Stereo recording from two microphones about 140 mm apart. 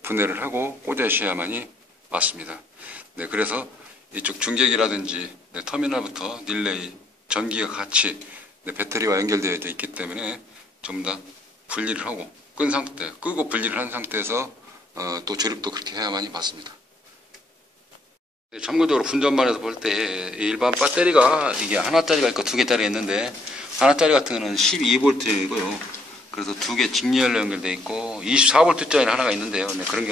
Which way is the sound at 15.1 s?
25° right (ahead or behind).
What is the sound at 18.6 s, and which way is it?
A man's voice, 5° right (ahead or behind).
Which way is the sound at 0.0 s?
15° right (ahead or behind).